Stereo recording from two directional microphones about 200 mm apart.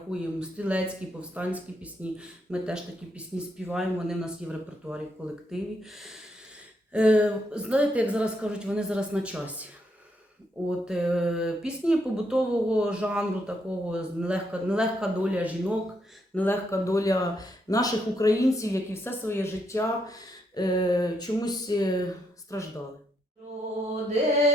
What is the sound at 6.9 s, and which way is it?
Speech, 5° right (ahead or behind).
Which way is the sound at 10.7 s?
5° right (ahead or behind).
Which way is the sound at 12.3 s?
5° right (ahead or behind).